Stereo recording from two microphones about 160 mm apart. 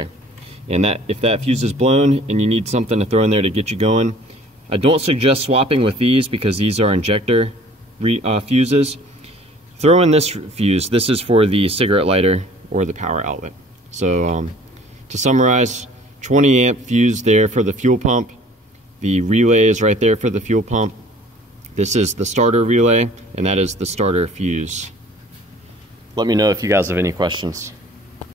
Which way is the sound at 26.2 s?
25° right (ahead or behind).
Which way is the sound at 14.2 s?
45° right (ahead or behind).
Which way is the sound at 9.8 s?
40° right (ahead or behind).